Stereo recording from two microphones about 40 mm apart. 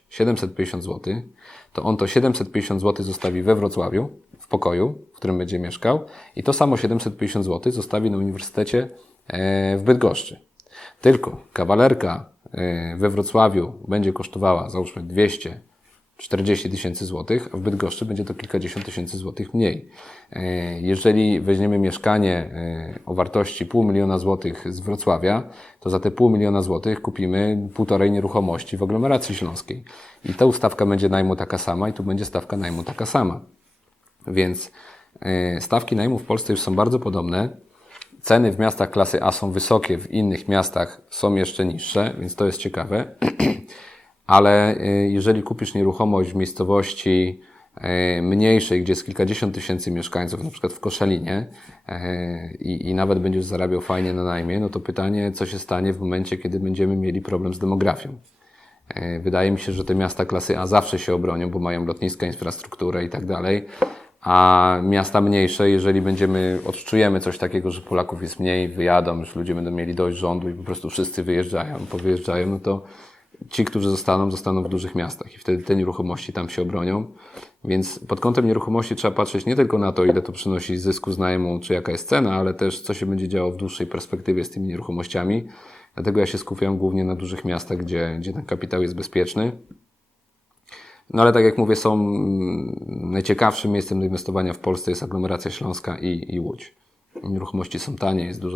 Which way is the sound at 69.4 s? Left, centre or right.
Centre.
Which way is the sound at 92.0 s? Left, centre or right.
Left.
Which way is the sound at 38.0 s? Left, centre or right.
Left.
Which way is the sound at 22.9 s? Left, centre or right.
Centre.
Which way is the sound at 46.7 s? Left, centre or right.
Centre.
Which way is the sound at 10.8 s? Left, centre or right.
Centre.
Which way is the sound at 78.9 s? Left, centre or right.
Centre.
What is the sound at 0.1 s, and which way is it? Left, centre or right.
Speech, centre.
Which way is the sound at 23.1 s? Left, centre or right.
Left.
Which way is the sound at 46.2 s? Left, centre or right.
Centre.